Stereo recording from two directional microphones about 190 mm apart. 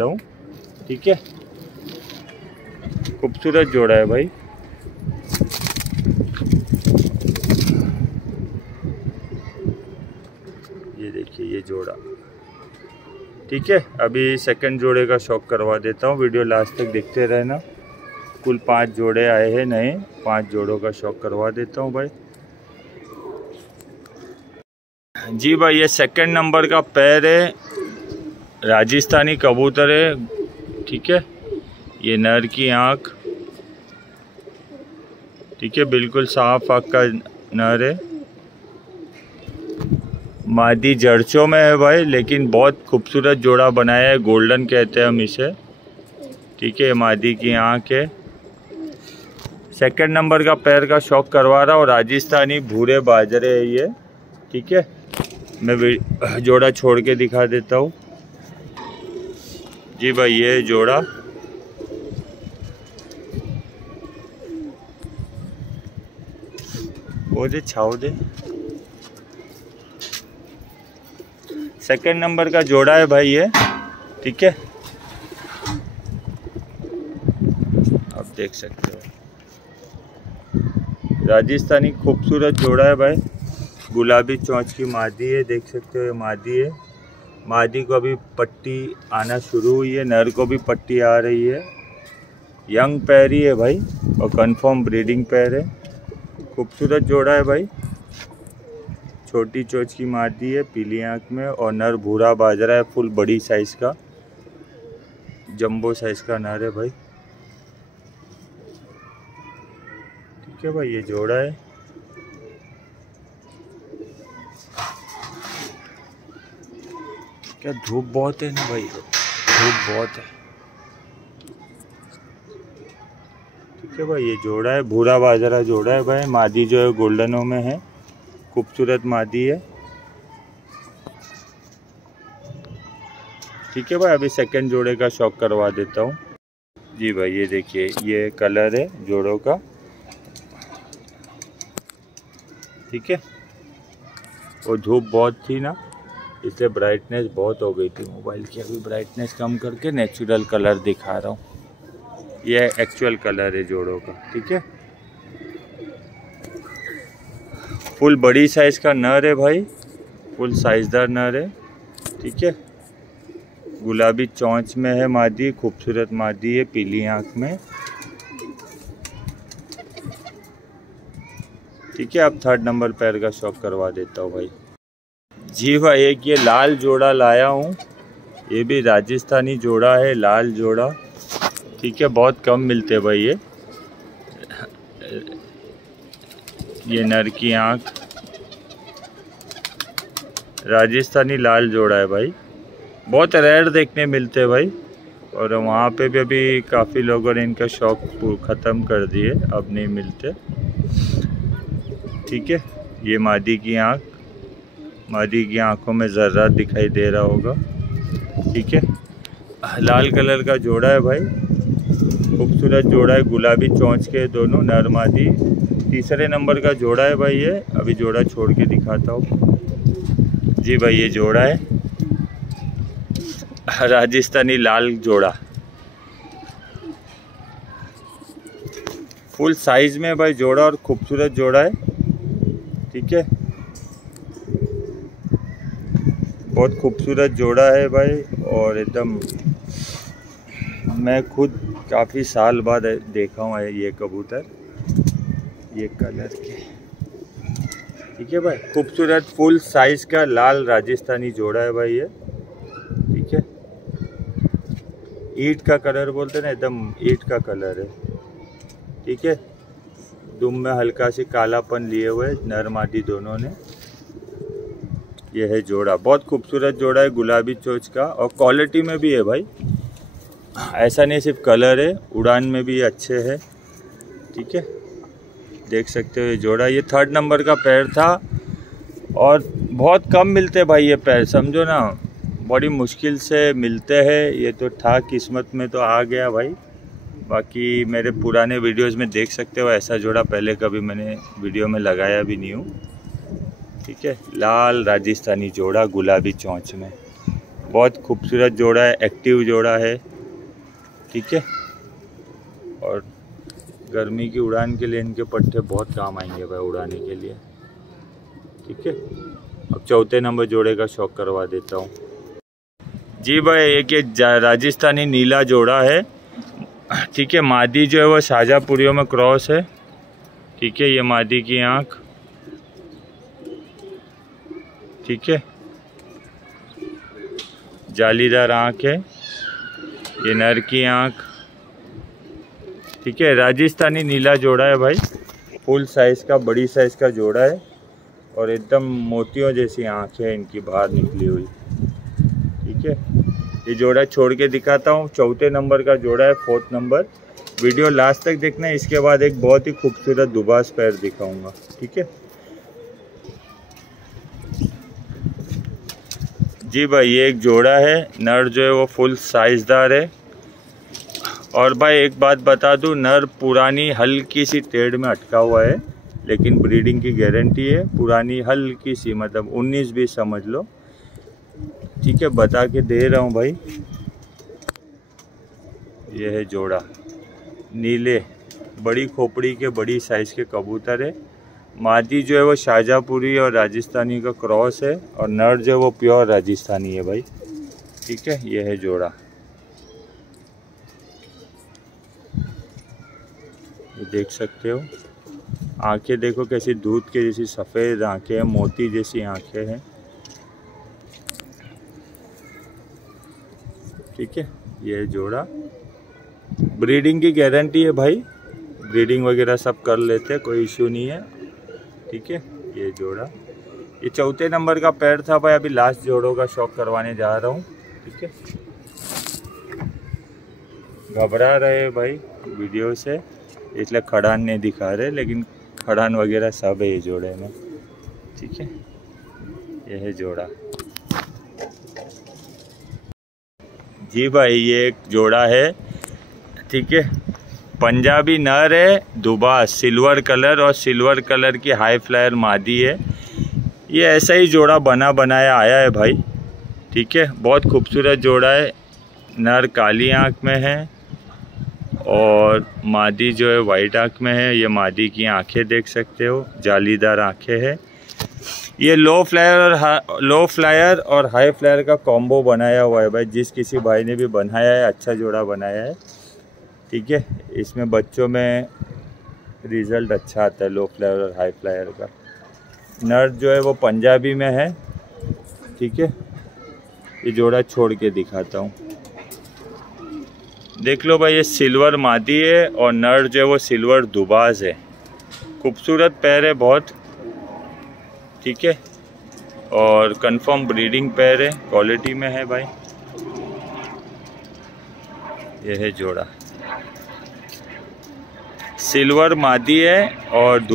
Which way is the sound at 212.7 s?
5° left (ahead or behind).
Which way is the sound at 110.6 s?
15° right (ahead or behind).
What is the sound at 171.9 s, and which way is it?
Speech, 5° left (ahead or behind).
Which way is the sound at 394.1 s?
5° left (ahead or behind).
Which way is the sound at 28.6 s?
5° left (ahead or behind).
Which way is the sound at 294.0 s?
5° right (ahead or behind).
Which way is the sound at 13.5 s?
5° right (ahead or behind).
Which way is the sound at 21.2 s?
15° right (ahead or behind).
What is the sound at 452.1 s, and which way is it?
Speech, centre (ahead or behind).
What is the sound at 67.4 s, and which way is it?
Speech, 5° left (ahead or behind).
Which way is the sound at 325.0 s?
5° left (ahead or behind).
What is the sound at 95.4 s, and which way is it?
Speech, 5° right (ahead or behind).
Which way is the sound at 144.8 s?
5° left (ahead or behind).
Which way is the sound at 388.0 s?
5° left (ahead or behind).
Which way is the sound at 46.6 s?
5° left (ahead or behind).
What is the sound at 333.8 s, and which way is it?
Speech, 10° left (ahead or behind).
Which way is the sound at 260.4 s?
5° left (ahead or behind).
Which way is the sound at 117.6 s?
15° left (ahead or behind).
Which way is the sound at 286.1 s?
Centre (ahead or behind).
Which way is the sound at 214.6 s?
5° left (ahead or behind).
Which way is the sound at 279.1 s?
15° right (ahead or behind).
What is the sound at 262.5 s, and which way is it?
Speech, 5° left (ahead or behind).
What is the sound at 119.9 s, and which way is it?
Speech, centre (ahead or behind).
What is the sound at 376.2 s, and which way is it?
Speech, centre (ahead or behind).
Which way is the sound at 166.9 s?
20° right (ahead or behind).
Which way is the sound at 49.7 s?
10° left (ahead or behind).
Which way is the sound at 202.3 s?
Centre (ahead or behind).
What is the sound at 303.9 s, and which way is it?
Speech, 5° left (ahead or behind).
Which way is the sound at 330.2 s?
5° left (ahead or behind).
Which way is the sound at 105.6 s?
5° left (ahead or behind).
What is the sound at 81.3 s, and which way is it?
Speech, 5° right (ahead or behind).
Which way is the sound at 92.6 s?
5° left (ahead or behind).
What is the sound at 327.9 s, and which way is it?
Speech, 5° left (ahead or behind).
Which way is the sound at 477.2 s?
5° left (ahead or behind).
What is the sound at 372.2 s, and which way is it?
Speech, 5° left (ahead or behind).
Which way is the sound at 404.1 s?
5° left (ahead or behind).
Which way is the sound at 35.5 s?
5° left (ahead or behind).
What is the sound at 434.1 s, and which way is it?
Speech, 5° left (ahead or behind).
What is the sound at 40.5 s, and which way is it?
Speech, 10° left (ahead or behind).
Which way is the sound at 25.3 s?
5° left (ahead or behind).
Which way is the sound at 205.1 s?
Centre (ahead or behind).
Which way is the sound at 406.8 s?
Centre (ahead or behind).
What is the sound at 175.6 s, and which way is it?
Speech, centre (ahead or behind).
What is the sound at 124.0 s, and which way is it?
Speech, 15° right (ahead or behind).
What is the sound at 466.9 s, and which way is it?
Speech, centre (ahead or behind).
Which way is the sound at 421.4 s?
25° right (ahead or behind).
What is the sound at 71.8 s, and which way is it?
Speech, 15° left (ahead or behind).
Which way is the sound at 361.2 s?
Centre (ahead or behind).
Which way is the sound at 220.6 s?
5° left (ahead or behind).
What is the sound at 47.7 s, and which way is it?
Speech, 5° left (ahead or behind).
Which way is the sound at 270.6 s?
Centre (ahead or behind).